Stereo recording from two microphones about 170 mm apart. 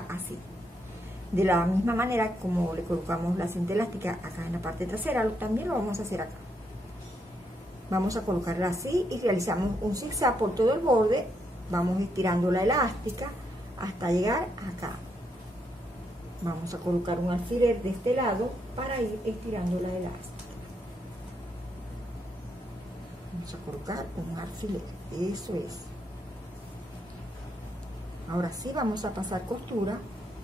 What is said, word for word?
así. De la misma manera como le colocamos la cinta elástica acá en la parte trasera, también lo vamos a hacer acá. Vamos a colocarla así y realizamos un zigzag por todo el borde. Vamos estirando la elástica hasta llegar acá. Vamos a colocar un alfiler de este lado para ir estirando la elástica. Vamos a colocar un alfiler, eso es. Ahora sí vamos a pasar costura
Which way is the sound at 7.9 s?
20° right (ahead or behind).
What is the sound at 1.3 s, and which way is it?
A woman's voice, 15° right (ahead or behind).